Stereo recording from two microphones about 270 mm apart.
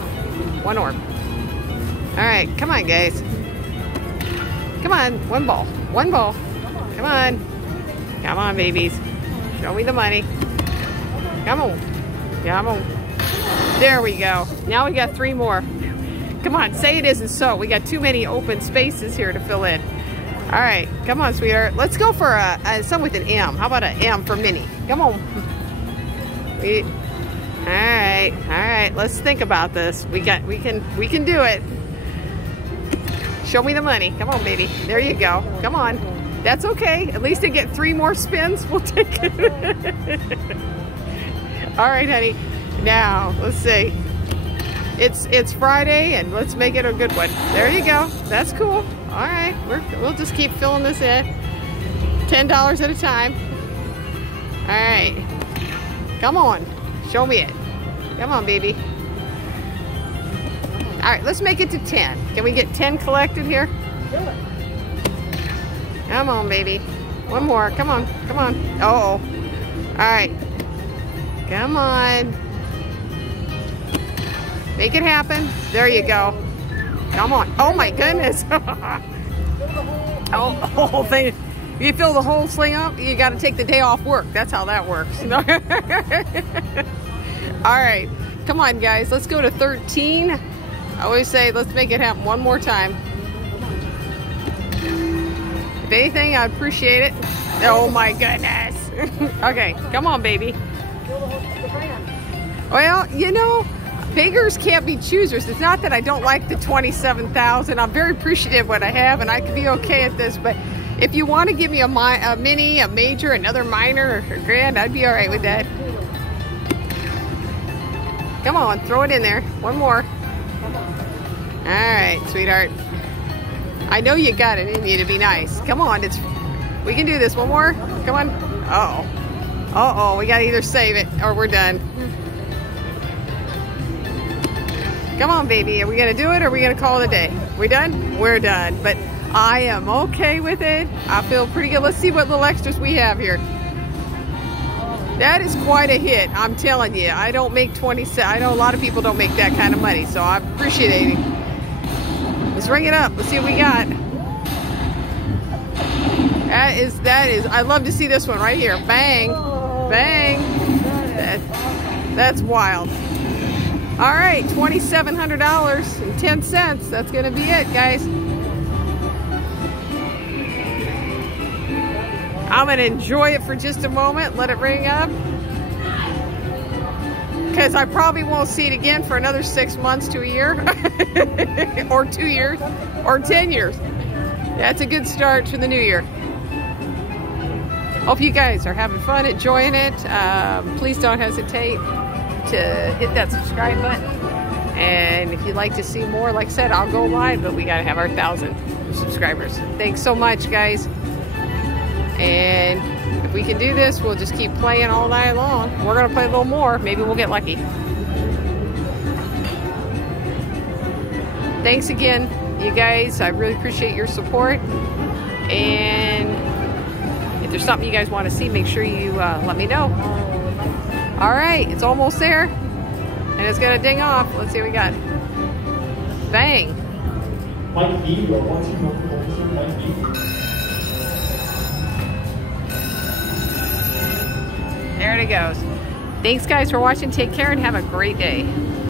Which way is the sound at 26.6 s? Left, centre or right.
Centre.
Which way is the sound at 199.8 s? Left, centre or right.
Centre.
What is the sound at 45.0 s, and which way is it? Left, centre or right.
Speech, centre.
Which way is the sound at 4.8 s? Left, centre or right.
Centre.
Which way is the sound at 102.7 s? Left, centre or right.
Centre.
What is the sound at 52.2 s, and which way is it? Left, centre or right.
Speech, centre.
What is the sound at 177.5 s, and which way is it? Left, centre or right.
Speech, centre.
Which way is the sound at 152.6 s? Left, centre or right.
Centre.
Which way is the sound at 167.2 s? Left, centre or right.
Centre.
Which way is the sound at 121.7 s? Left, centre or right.
Centre.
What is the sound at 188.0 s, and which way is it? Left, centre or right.
Speech, centre.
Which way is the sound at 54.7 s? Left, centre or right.
Centre.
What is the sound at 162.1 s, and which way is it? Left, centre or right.
Speech, centre.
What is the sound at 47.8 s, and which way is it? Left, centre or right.
A woman's voice, centre.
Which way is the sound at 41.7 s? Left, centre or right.
Centre.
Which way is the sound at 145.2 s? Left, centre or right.
Centre.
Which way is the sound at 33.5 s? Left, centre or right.
Centre.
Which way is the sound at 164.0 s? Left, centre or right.
Centre.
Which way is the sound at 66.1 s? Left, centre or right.
Centre.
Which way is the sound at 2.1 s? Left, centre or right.
Centre.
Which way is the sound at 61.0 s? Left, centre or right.
Centre.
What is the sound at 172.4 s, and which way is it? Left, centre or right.
Speech, centre.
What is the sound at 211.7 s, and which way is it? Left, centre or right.
Speech, centre.